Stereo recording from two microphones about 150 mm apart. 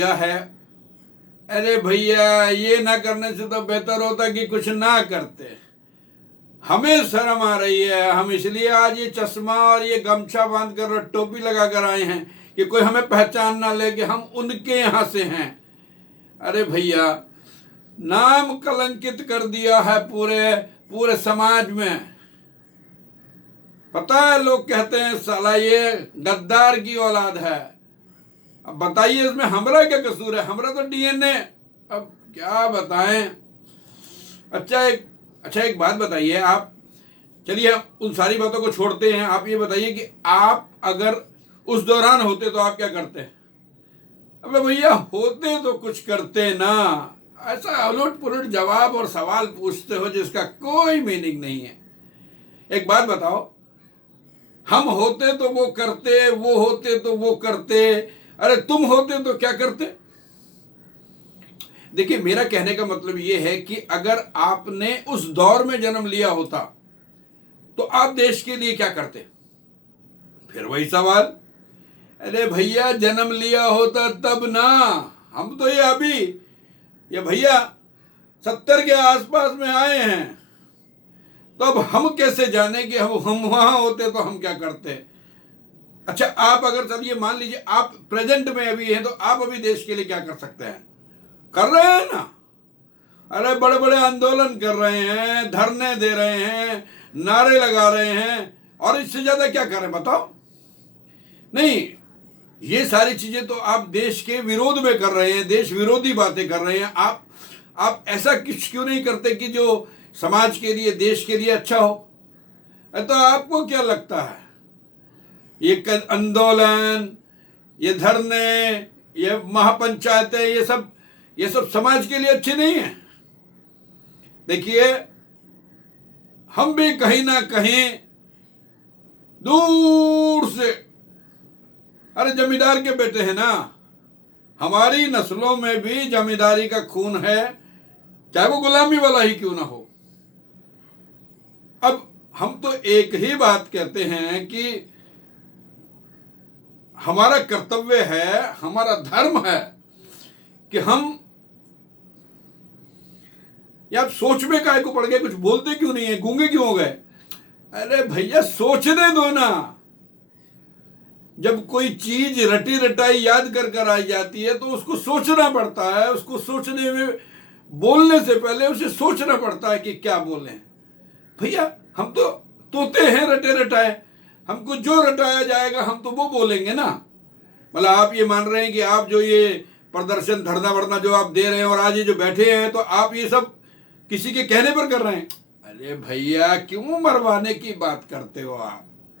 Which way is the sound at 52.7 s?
20° left (ahead or behind).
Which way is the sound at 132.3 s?
20° left (ahead or behind).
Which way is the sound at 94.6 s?
20° left (ahead or behind).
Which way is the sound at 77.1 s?
25° left (ahead or behind).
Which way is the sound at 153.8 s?
20° left (ahead or behind).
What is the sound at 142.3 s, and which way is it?
A man's voice, 20° left (ahead or behind).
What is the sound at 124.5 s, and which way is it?
A man's voice, 20° left (ahead or behind).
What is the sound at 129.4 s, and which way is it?
A man's voice, 20° left (ahead or behind).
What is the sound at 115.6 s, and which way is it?
Speech, 20° left (ahead or behind).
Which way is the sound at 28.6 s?
20° left (ahead or behind).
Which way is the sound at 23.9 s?
20° left (ahead or behind).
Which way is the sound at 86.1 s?
20° left (ahead or behind).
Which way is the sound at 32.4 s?
25° left (ahead or behind).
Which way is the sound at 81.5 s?
20° left (ahead or behind).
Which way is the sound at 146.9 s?
20° left (ahead or behind).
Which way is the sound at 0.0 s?
20° left (ahead or behind).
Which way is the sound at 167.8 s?
20° left (ahead or behind).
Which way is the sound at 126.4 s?
20° left (ahead or behind).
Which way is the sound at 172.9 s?
20° left (ahead or behind).